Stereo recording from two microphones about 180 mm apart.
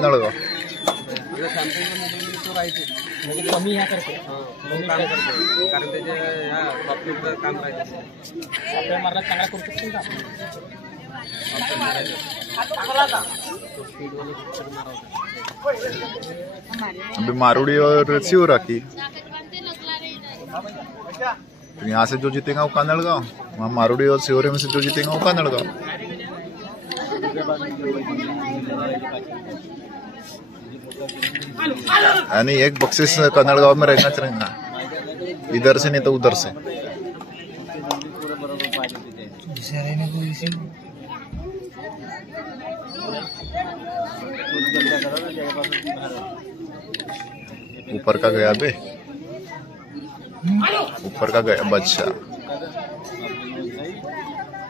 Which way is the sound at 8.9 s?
35° left (ahead or behind).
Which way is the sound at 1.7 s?
30° right (ahead or behind).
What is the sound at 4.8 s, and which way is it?
Speech, 30° left (ahead or behind).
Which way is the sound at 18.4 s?
5° left (ahead or behind).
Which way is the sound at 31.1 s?
45° right (ahead or behind).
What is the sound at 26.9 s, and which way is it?
Chatter, 50° right (ahead or behind).